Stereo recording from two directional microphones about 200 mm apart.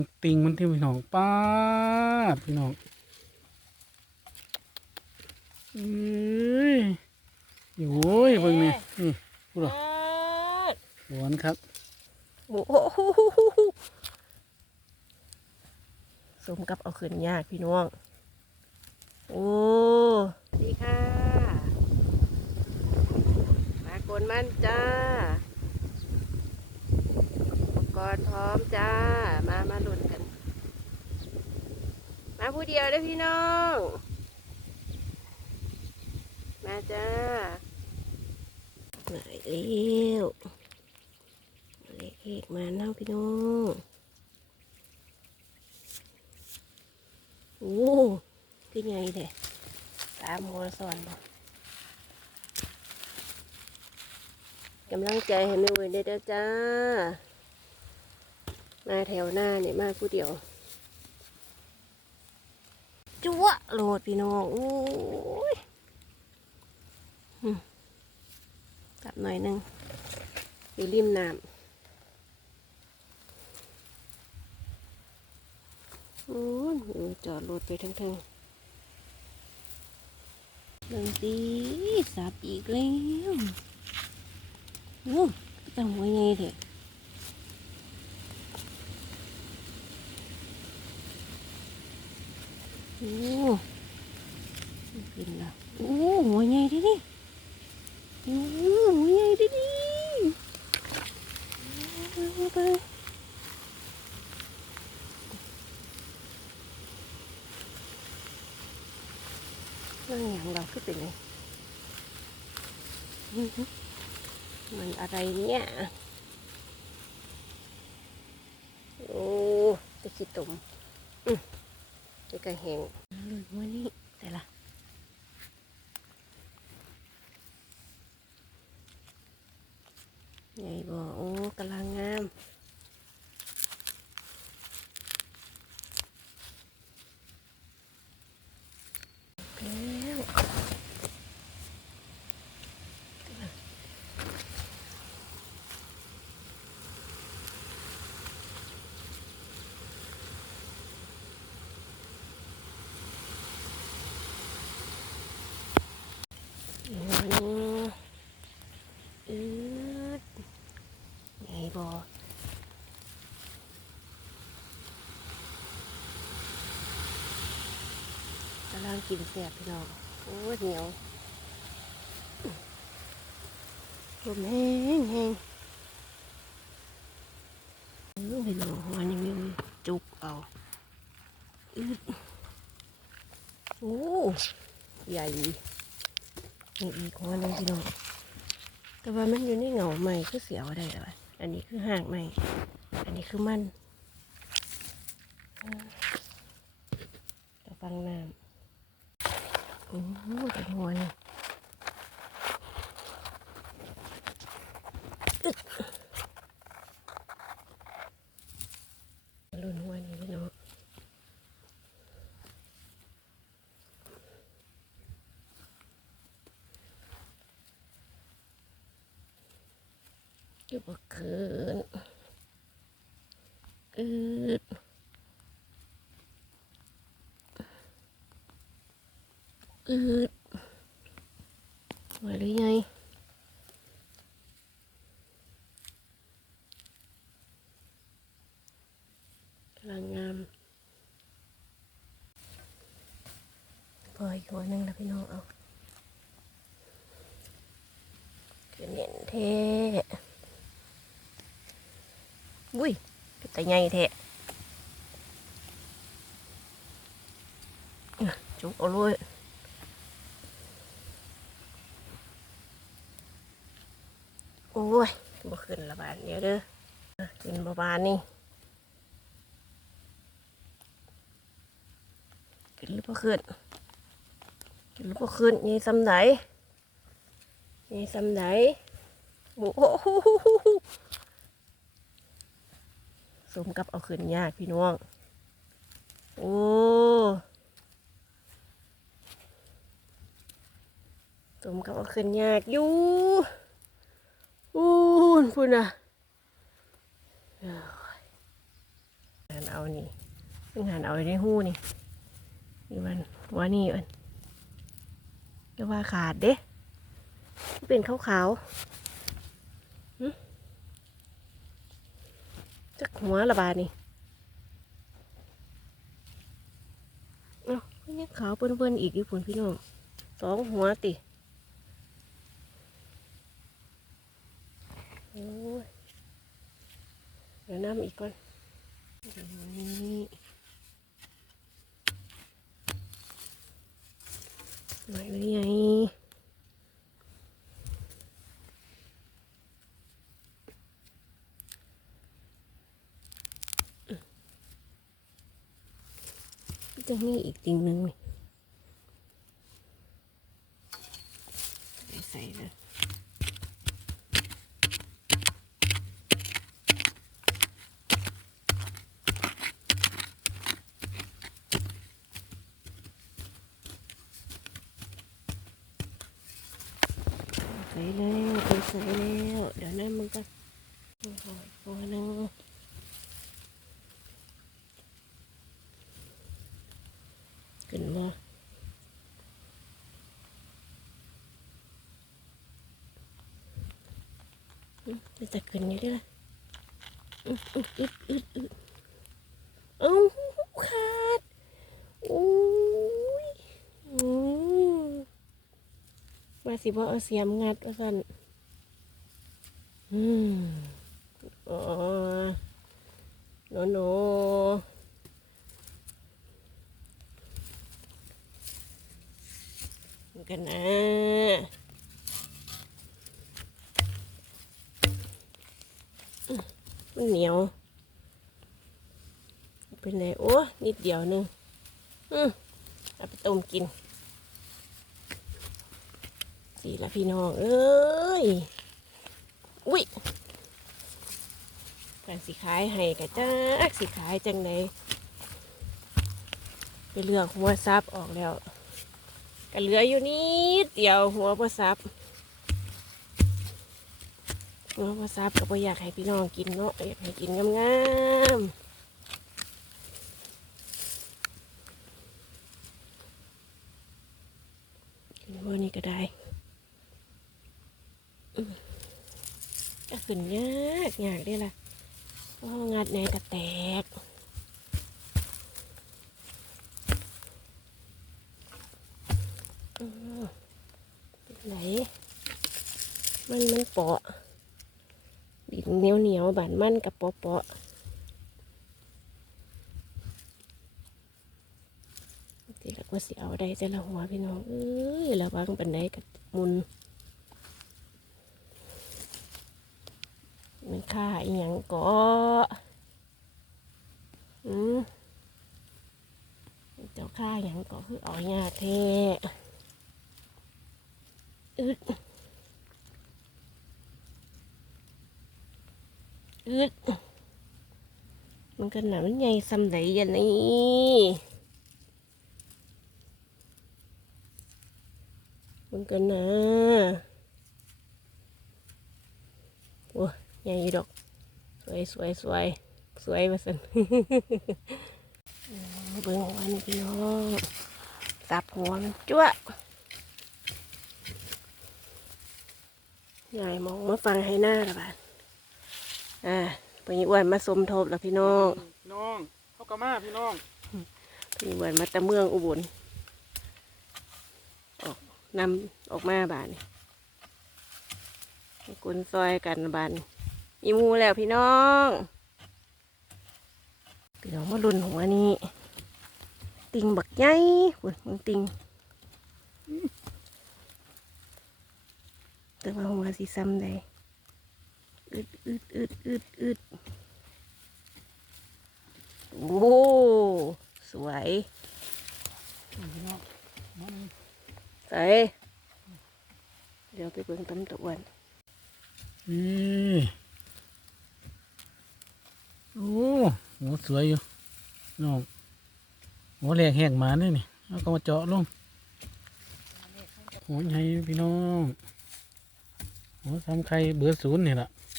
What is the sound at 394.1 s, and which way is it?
Cat, 20° left (ahead or behind).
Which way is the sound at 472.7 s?
40° left (ahead or behind).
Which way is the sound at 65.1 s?
5° left (ahead or behind).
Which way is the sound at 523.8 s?
20° left (ahead or behind).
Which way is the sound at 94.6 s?
35° right (ahead or behind).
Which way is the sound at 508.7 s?
30° left (ahead or behind).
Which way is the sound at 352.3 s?
35° left (ahead or behind).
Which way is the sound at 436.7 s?
25° left (ahead or behind).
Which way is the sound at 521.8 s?
25° left (ahead or behind).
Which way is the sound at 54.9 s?
10° left (ahead or behind).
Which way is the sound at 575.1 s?
10° left (ahead or behind).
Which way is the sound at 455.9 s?
30° left (ahead or behind).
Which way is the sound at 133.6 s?
15° right (ahead or behind).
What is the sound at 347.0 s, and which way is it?
Speech, 20° left (ahead or behind).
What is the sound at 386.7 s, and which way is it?
Typing, 5° left (ahead or behind).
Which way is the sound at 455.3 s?
25° left (ahead or behind).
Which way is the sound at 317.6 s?
Centre (ahead or behind).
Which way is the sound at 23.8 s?
Centre (ahead or behind).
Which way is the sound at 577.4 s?
10° left (ahead or behind).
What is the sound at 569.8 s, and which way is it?
Speech, centre (ahead or behind).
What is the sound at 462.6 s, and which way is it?
Speech, 30° left (ahead or behind).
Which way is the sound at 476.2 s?
25° left (ahead or behind).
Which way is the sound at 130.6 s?
Centre (ahead or behind).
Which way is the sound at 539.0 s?
10° right (ahead or behind).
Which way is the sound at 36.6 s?
15° left (ahead or behind).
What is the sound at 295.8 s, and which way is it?
Speech, centre (ahead or behind).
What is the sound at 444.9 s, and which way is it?
Speech, 25° left (ahead or behind).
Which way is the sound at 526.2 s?
15° left (ahead or behind).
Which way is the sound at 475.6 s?
20° left (ahead or behind).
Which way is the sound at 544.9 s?
Centre (ahead or behind).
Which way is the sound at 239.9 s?
10° left (ahead or behind).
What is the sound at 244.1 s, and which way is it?
Speech, 5° left (ahead or behind).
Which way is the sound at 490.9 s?
25° left (ahead or behind).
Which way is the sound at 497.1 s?
30° left (ahead or behind).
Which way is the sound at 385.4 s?
30° left (ahead or behind).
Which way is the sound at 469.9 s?
10° left (ahead or behind).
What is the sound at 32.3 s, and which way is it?
Speech, 10° left (ahead or behind).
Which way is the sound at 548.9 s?
Centre (ahead or behind).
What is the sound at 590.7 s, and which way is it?
Speech, 10° left (ahead or behind).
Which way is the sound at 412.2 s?
25° left (ahead or behind).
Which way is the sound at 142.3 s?
70° left (ahead or behind).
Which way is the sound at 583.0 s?
5° right (ahead or behind).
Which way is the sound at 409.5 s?
50° left (ahead or behind).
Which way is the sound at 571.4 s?
10° left (ahead or behind).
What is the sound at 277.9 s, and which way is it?
Speech, 10° left (ahead or behind).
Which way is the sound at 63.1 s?
10° left (ahead or behind).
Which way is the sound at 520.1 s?
20° left (ahead or behind).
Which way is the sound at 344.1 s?
Centre (ahead or behind).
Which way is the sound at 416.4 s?
25° left (ahead or behind).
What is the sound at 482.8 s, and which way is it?
Speech, 25° left (ahead or behind).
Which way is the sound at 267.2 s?
10° left (ahead or behind).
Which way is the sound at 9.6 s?
30° left (ahead or behind).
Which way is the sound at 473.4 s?
25° left (ahead or behind).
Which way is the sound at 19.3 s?
5° left (ahead or behind).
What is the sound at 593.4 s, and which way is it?
Speech, centre (ahead or behind).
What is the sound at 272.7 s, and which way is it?
Speech, 10° left (ahead or behind).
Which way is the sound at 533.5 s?
15° left (ahead or behind).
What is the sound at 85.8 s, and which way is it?
Speech, centre (ahead or behind).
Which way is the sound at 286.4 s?
5° left (ahead or behind).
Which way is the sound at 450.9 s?
45° left (ahead or behind).